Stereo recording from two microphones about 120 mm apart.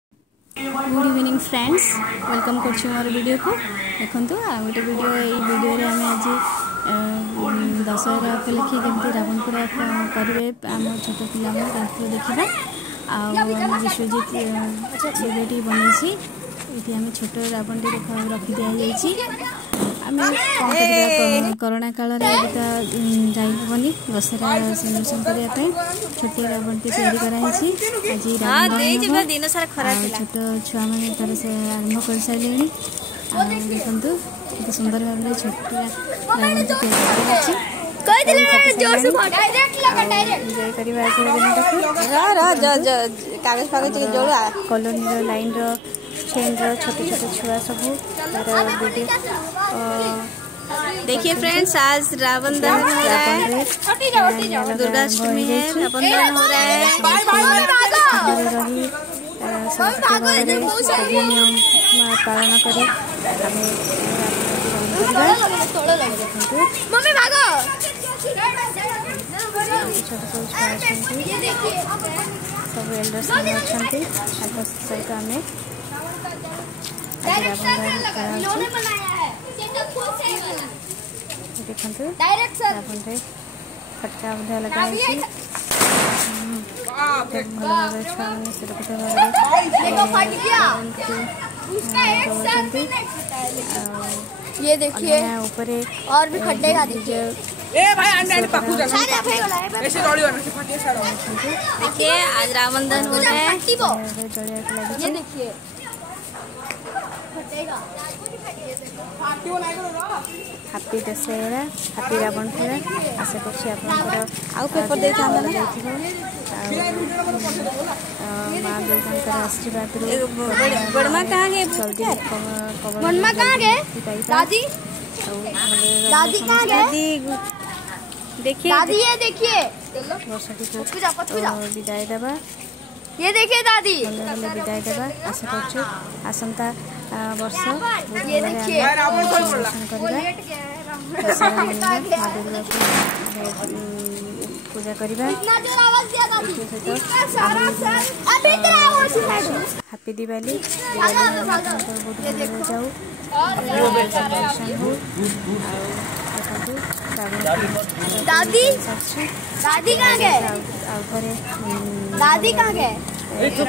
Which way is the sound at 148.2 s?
30° right (ahead or behind).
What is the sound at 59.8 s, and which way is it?
Speech, 20° left (ahead or behind).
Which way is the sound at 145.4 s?
45° right (ahead or behind).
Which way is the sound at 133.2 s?
5° right (ahead or behind).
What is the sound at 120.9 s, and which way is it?
Speech, 10° right (ahead or behind).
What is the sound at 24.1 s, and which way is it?
A woman's voice, 25° left (ahead or behind).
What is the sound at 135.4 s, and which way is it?
Speech, 5° left (ahead or behind).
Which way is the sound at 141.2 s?
15° right (ahead or behind).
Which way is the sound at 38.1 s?
5° right (ahead or behind).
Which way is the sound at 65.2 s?
35° right (ahead or behind).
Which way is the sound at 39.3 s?
20° left (ahead or behind).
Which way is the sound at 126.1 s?
30° right (ahead or behind).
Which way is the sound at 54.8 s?
Centre (ahead or behind).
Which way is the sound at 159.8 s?
5° left (ahead or behind).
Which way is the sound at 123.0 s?
Centre (ahead or behind).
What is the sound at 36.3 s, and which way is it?
A woman's voice, 20° left (ahead or behind).